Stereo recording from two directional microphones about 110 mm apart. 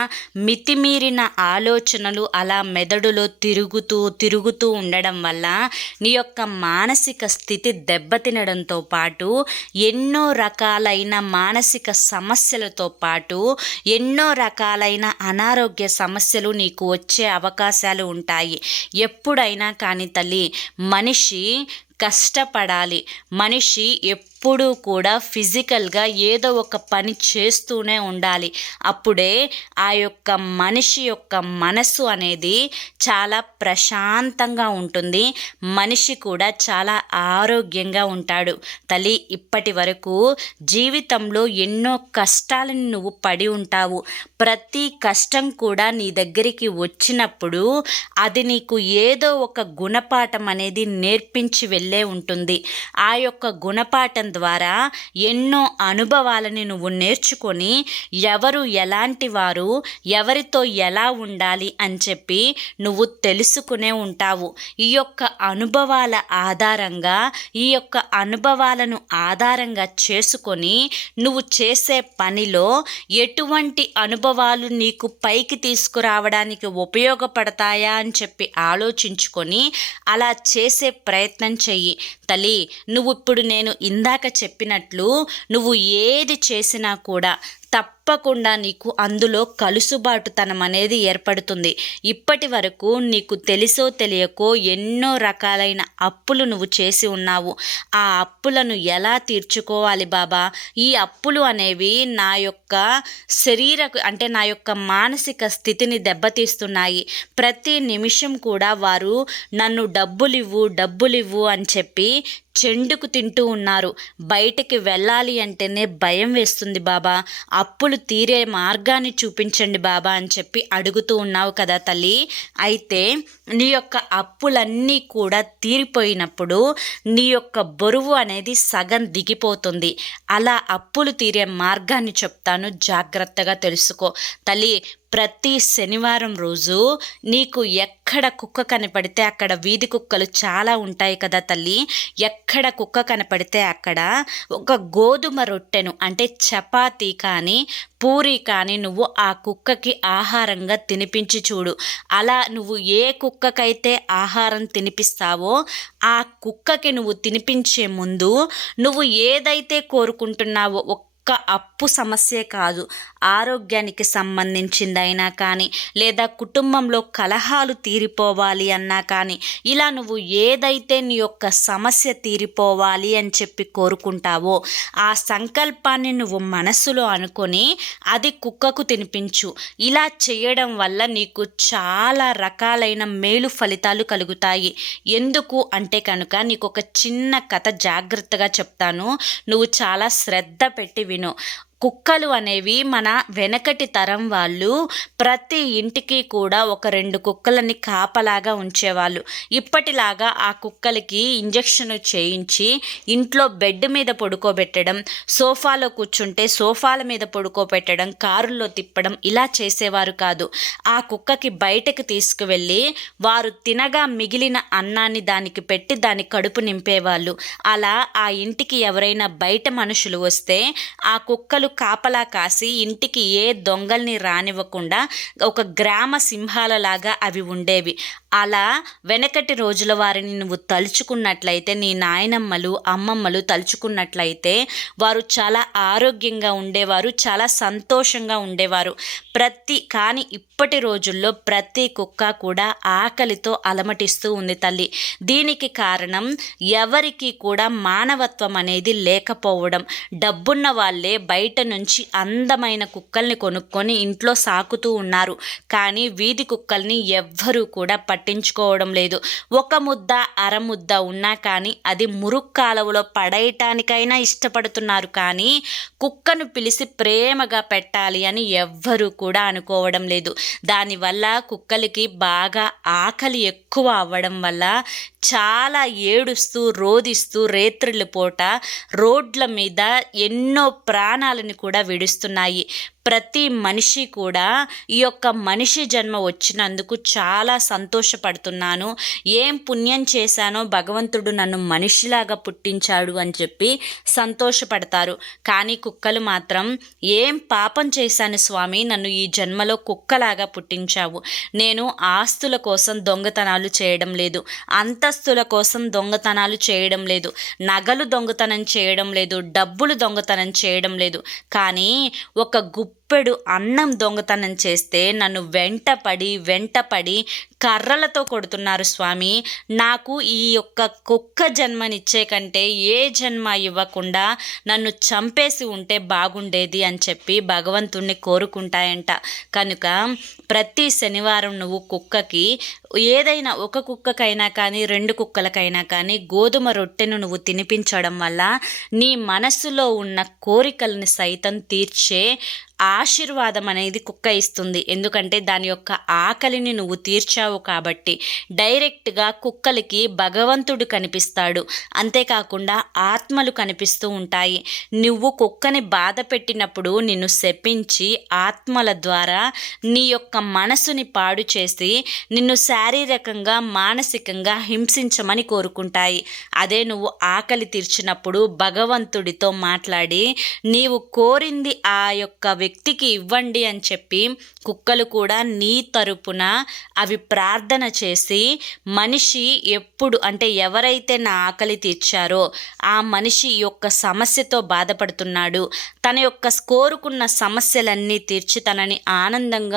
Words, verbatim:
మితిమీరిన ఆలోచనలు అలా మెదడులో తిరుగుతూ తిరుగుతూ ఉండడం వల్ల నీ యొక్క మానసిక స్థితి దెబ్బతినడంతో పాటు ఎన్నో రకాలైన మానసిక సమస్యలతో పాటు ఎన్నో రకాలైన అనారోగ్య సమస్యలు నీకు వచ్చే అవకాశాలు ఉంటాయి. ఎప్పుడైనా కానీ తల్లి, మనిషి కష్టపడాలి. మనిషి ఎప్పుడూ కూడా ఫిజికల్గా ఏదో ఒక పని చేస్తూనే ఉండాలి. అప్పుడే ఆ యొక్క మనిషి యొక్క మనసు అనేది చాలా ప్రశాంతంగా ఉంటుంది. మనిషి కూడా చాలా ఆరోగ్యంగా ఉంటాడు. తల్లి, ఇప్పటి వరకు జీవితంలో ఎన్నో కష్టాలను నువ్వు పడి ఉంటావు. ప్రతి కష్టం కూడా నీ దగ్గరికి వచ్చినప్పుడు అది నీకు ఏదో ఒక గుణపాఠం అనేది నేర్పించి వెళ్ళే ఉంటుంది. ఆ యొక్క గుణపాఠం ద్వారా ఎన్నో అనుభవాలని నువ్వు నేర్చుకొని ఎవరు ఎలాంటి వారు, ఎవరితో ఎలా ఉండాలి అని చెప్పి నువ్వు తెలుసుకునే ఉంటావు. ఈ యొక్క అనుభవాల ఆధారంగా ఈ యొక్క అనుభవాలను ఆధారంగా చేసుకొని నువ్వు చేసే పనిలో ఎటువంటి అనుభవాలు నీకు పైకి తీసుకురావడానికి ఉపయోగపడతాయా అని చెప్పి ఆలోచించుకొని అలా చేసే ప్రయత్నం చెయ్యి. తల్లి, నువ్వు ఇప్పుడు నేను ఇందాక చెప్పినట్లు నువ్వు ఏది చేసినా కూడా తప్పకుండా నీకు అందులో కలుసుబాటుతనం అనేది ఏర్పడుతుంది. ఇప్పటి వరకు నీకు తెలిసో తెలియకో ఎన్నో రకాలైన అప్పులు నువ్వు చేసి ఉన్నావు. ఆ అప్పులను ఎలా తీర్చుకోవాలి బాబా? ఈ అప్పులు అనేవి నా యొక్క శరీర అంటే నా యొక్క మానసిక స్థితిని దెబ్బతీస్తున్నాయి. ప్రతి నిమిషం కూడా వారు నన్ను డబ్బులివ్వు డబ్బులివ్వు అని చెప్పి చెండుకు తింటూ ఉన్నారు. బయటికి వెళ్ళాలి అంటేనే భయం వేస్తుంది బాబా. అప్పులు తీరే మార్గాన్ని చూపించండి బాబా అని చెప్పి అడుగుతూ ఉన్నావు కదా తల్లి. అయితే నీ యొక్క అప్పులన్నీ కూడా తీరిపోయినప్పుడు నీ యొక్క బరువు అనేది సగం దిగిపోతుంది. అలా అప్పులు తీరే మార్గాన్ని చెప్తాను, జాగ్రత్తగా తెలుసుకో తల్లి. ప్రతి శనివారం రోజు నీకు ఎక్కడ కుక్క కనపడితే అక్కడ, వీధి కుక్కలు చాలా ఉంటాయి కదా తల్లి, ఎక్కడ కుక్క కనపడితే అక్కడ ఒక గోధుమ రొట్టెను అంటే చపాతీ కానీ పూరి కానీ నువ్వు ఆ కుక్కకి ఆహారంగా తినిపించి చూడు. అలా నువ్వు ఏ కుక్కకైతే ఆహారం తినిపిస్తావో ఆ కుక్కకి నువ్వు తినిపించే ముందు నువ్వు ఏదైతే కోరుకుంటున్నావో, ఒక్క అప్పు సమస్యే కాదు, ఆరోగ్యానికి సంబంధించిందైనా కానీ లేదా కుటుంబంలో కలహాలు తీరిపోవాలి అన్నా కానీ, ఇలా నువ్వు ఏదైతే నీ యొక్క సమస్య తీరిపోవాలి అని చెప్పి కోరుకుంటావో ఆ సంకల్పాన్ని నువ్వు మనసులో అనుకొని అది కుక్కకు తినిపించు. ఇలా చేయడం వల్ల నీకు చాలా రకాలైన మేలు ఫలితాలు కలుగుతాయి. ఎందుకు అంటే కనుక నీకు ఒక చిన్న కథ జాగ్రత్తగా చెప్తాను, నువ్వు చాలా శ్రద్ధ పెట్టి విను. కుక్కలు అనేవి మన వెనకటి తరం వాళ్ళు ప్రతి ఇంటికి కూడా ఒక రెండు కుక్కలని కాపలాగా ఉంచేవాళ్ళు. ఇప్పటిలాగా ఆ కుక్కలకి ఇంజెక్షన్ చేయించి ఇంట్లో బెడ్ మీద పడుకోబెట్టడం, సోఫాలో కూర్చుంటే సోఫాల మీద పడుకోబెట్టడం, కారుల్లో తిప్పడం ఇలా చేసేవారు కాదు. ఆ కుక్కకి బయటకు తీసుకువెళ్ళి వారు తినగా మిగిలిన అన్నాన్ని దానికి పెట్టి దాని కడుపు నింపేవాళ్ళు. అలా ఆ ఇంటికి ఎవరైనా బయట మనుషులు వస్తే ఆ కుక్కలు కాపలా కాసి ఇంటికి ఏ దొంగల్ని రానివ్వకుండా ఒక గ్రామ సింహాలలాగా అవి ఉండేవి. అలా వెనకటి రోజుల వారిని నువ్వు తలుచుకున్నట్లయితే, నీ నాయనమ్మలు అమ్మమ్మలు తలుచుకున్నట్లయితే వారు చాలా ఆరోగ్యంగా ఉండేవారు, చాలా సంతోషంగా ఉండేవారు. ప్రతి కానీ ఇప్పటి రోజుల్లో ప్రతి కుక్క కూడా ఆకలితో అలమటిస్తూ ఉంది తల్లి. దీనికి కారణం ఎవరికి కూడా మానవత్వం అనేది లేకపోవడం. డబ్బున్న వాళ్ళే బయట నుంచి అందమైన కుక్కల్ని కొనుక్కొని ఇంట్లో సాకుతూ ఉన్నారు, కానీ వీధి కుక్కల్ని ఎవ్వరూ కూడా పట్టించుకోవడం లేదు. ఒక ముద్ద అరముద్ద ఉన్నా కానీ అది మురుక్కాలవులో పడేయటానికైనా ఇష్టపడుతున్నారు, కానీ కుక్కను పిలిచి ప్రేమగా పెట్టాలి అని ఎవ్వరూ కూడా అనుకోవడం లేదు. దానివల్ల కుక్కలకి బాగా ఆకలి ఎక్కువ అవ్వడం వల్ల చాలా ఏడుస్తూ రోదిస్తూ రేత్రిళ్ళ పూట రోడ్ల మీద ఎన్నో ప్రాణాలను కూడా విడుస్తున్నాయి. ప్రతి మనిషి కూడా ఈ యొక్క మనిషి జన్మ వచ్చినందుకు చాలా సంతోషపడుతున్నాను. ఏం పుణ్యం చేశానో భగవంతుడు నన్ను మనిషిలాగా పుట్టించాడు అని చెప్పి సంతోషపడతారు. కానీ కుక్కలు మాత్రం ఏం పాపం చేశాను స్వామి, నన్ను ఈ జన్మలో కుక్కలాగా పుట్టించావు. నేను ఆస్తుల కోసం దొంగతనాలు చేయడం లేదు, అంతస్తుల కోసం దొంగతనాలు చేయడం లేదు, నగలు దొంగతనం చేయడం లేదు, డబ్బులు దొంగతనం చేయడం లేదు, కానీ ఒక గుప్పెడు అన్నం దొంగతనం చేస్తే నన్ను వెంటపడి వెంటపడి కర్రలతో కొడుతున్నారు స్వామి. నాకు ఈ యొక్క కుక్క జన్మనిచ్చే కంటే ఏ జన్మ ఇవ్వకుండా నన్ను చంపేసి ఉంటే బాగుండేది అని చెప్పి భగవంతుణ్ణి కోరుకుంటాయంట. కనుక ప్రతి శనివారం నువ్వు కుక్కకి ఏదైనా ఒక కుక్కకైనా కానీ రెండు కుక్కలకైనా కానీ గోధుమ రొట్టెను నువ్వు తినిపించడం వల్ల నీ మనస్సులో ఉన్న కోరికలను సైతం తీర్చే ఆశీర్వాదం అనేది కుక్క ఇస్తుంది. ఎందుకంటే దాని యొక్క ఆకలిని నువ్వు తీర్చావు కాబట్టి డైరెక్ట్గా కుక్కలకి భగవంతుడు కనిపిస్తాడు. అంతేకాకుండా ఆత్మలు కనిపిస్తూ ఉంటాయి. నువ్వు కుక్కని బాధ పెట్టినప్పుడు నిన్ను శపించి ఆత్మల ద్వారా నీ యొక్క మనసుని పాడు చేసి నిన్ను శారీరకంగా మానసికంగా హింసించమని కోరుకుంటాయి. అదే నువ్వు ఆకలి తీర్చినప్పుడు భగవంతుడితో మాట్లాడి నీవు కోరింది ఆ యొక్క వ్యక్తికి ఇవ్వండి అని చెప్పి కుక్కలు కూడా నీ తరపున అవి ప్రార్థన చేసి మనిషి ఎప్పుడు అంటే ఎవరైతే నా ఆకలి తీర్చారో ఆ మనిషి యొక్క సమస్యతో బాధపడుతున్నాడు, తన యొక్క కోరుకున్న సమస్యలన్నీ తీర్చి తనని ఆనందంగా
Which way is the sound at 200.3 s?
10° right (ahead or behind).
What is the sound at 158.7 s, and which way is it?
Speech, 15° right (ahead or behind).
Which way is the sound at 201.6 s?
15° left (ahead or behind).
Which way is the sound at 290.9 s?
25° left (ahead or behind).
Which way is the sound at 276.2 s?
5° right (ahead or behind).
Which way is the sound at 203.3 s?
15° right (ahead or behind).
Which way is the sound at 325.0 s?
20° right (ahead or behind).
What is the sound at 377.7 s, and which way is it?
A woman's voice, centre (ahead or behind).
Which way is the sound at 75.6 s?
10° right (ahead or behind).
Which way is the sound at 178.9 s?
10° right (ahead or behind).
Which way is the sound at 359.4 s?
Centre (ahead or behind).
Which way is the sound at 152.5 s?
20° right (ahead or behind).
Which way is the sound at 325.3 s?
Centre (ahead or behind).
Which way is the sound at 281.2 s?
5° left (ahead or behind).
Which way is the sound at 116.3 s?
15° right (ahead or behind).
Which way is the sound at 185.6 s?
25° right (ahead or behind).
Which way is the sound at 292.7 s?
35° left (ahead or behind).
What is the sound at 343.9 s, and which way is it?
A woman's voice, 5° right (ahead or behind).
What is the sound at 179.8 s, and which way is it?
A woman's voice, centre (ahead or behind).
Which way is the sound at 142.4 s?
20° right (ahead or behind).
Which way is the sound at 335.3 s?
20° right (ahead or behind).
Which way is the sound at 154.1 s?
40° right (ahead or behind).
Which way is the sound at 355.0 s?
20° right (ahead or behind).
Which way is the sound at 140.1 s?
25° right (ahead or behind).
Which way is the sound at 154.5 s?
20° right (ahead or behind).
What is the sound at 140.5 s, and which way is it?
A woman's voice, centre (ahead or behind).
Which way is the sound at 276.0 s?
25° right (ahead or behind).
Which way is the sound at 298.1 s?
10° right (ahead or behind).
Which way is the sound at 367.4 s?
10° left (ahead or behind).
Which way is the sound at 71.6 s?
20° right (ahead or behind).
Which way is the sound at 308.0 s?
15° left (ahead or behind).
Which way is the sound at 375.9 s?
5° right (ahead or behind).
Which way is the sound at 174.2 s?
20° right (ahead or behind).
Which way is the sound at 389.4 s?
5° left (ahead or behind).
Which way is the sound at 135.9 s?
10° right (ahead or behind).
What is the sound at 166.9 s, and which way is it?
Speech, 15° right (ahead or behind).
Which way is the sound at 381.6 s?
15° right (ahead or behind).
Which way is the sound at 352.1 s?
15° right (ahead or behind).